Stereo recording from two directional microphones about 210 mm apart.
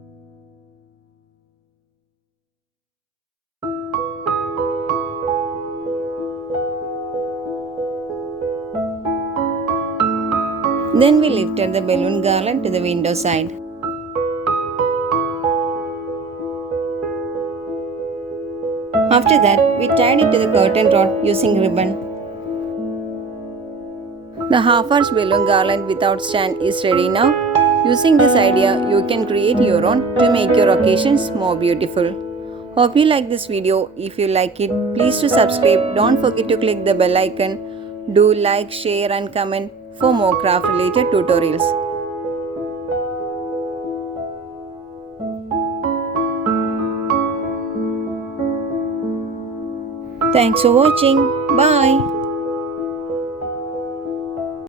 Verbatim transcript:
Then we lifted the balloon garland to the window side. After that, we tied it to the curtain rod using ribbon. The half-arch balloon garland without stand is ready now. Using this idea, you can create your own to make your occasions more beautiful. Hope you like this video. If you like it, please do subscribe. Don't forget to click the bell icon. Do like, share and comment for more craft related tutorials. Thanks for watching. Bye.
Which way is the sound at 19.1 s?
30° right (ahead or behind).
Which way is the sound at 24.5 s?
25° right (ahead or behind).